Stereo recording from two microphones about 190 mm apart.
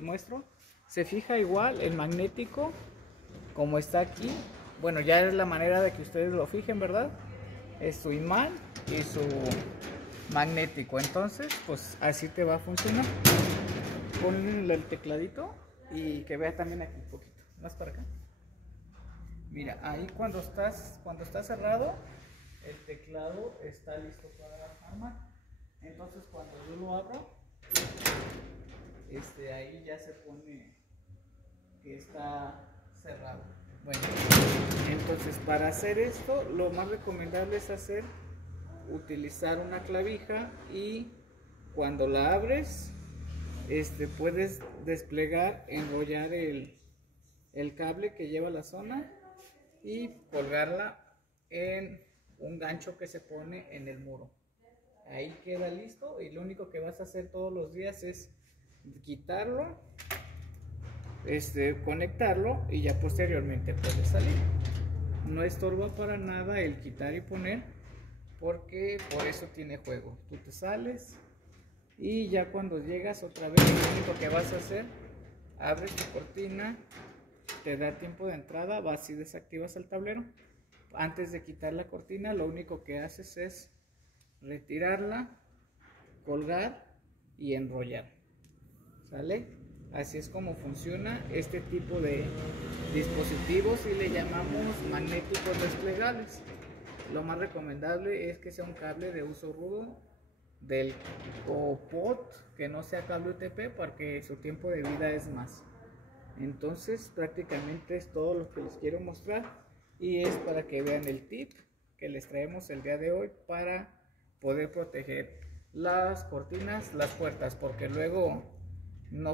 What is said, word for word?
Muestro, se fija igual el magnético como está aquí. Bueno, ya es la manera de que ustedes lo fijen, ¿verdad? Es su imán y su magnético. Entonces, pues así te va a funcionar. Ponle el tecladito y que vea también aquí un poquito. Más para acá. Mira, ahí cuando estás, cuando está cerrado, el teclado está listo para armar. Entonces, cuando yo lo abro, este, ahí ya se pone que está cerrado. Bueno, entonces para hacer esto, lo más recomendable es hacer, utilizar una clavija, y cuando la abres, este, puedes desplegar, enrollar el, el cable que lleva la zona y colgarla en un gancho que se pone en el muro. Ahí queda listo, y lo único que vas a hacer todos los días es quitarlo, este, conectarlo, y ya posteriormente puede salir. No estorba para nada el quitar y poner, porque por eso tiene juego. Tú te sales y ya cuando llegas otra vez, lo único que vas a hacer, abres tu cortina, te da tiempo de entrada, vas y desactivas el tablero. Antes de quitar la cortina, lo único que haces es retirarla, colgar y enrollar. ¿Sale? Así es como funciona este tipo de dispositivos, y le llamamos magnéticos desplegables. Lo más recomendable es que sea un cable de uso rudo del o P O T, que no sea cable U T P, porque su tiempo de vida es más. Entonces prácticamente es todo lo que les quiero mostrar, y es para que vean el tip que les traemos el día de hoy para poder proteger las cortinas, las puertas, porque luego no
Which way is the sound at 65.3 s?
65° right (ahead or behind).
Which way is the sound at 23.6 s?
40° right (ahead or behind).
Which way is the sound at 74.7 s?
55° right (ahead or behind).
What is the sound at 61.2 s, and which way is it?
Speech, 50° right (ahead or behind).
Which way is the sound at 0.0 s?
40° left (ahead or behind).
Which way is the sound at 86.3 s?
50° right (ahead or behind).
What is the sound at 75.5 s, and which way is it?
Mechanisms, 55° right (ahead or behind).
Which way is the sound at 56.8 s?
55° right (ahead or behind).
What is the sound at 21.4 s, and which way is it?
Speech, 60° right (ahead or behind).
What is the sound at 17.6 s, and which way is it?
Speech, 45° right (ahead or behind).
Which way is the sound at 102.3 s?
60° right (ahead or behind).